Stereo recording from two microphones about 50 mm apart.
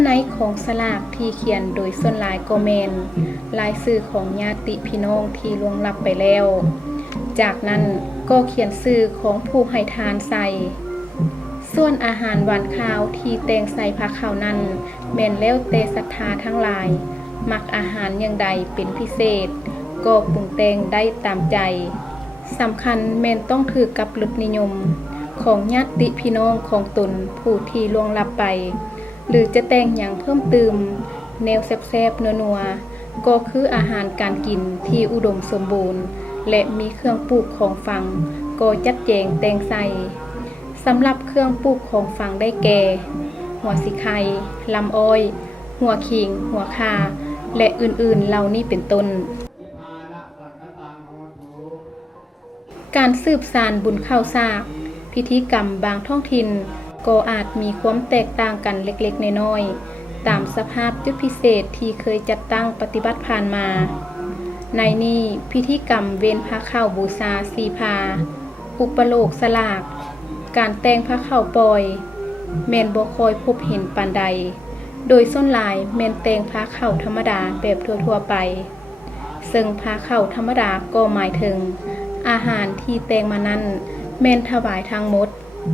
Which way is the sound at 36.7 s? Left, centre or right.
Left.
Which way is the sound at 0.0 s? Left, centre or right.
Left.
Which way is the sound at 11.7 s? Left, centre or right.
Left.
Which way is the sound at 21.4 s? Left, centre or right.
Left.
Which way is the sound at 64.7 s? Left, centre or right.
Left.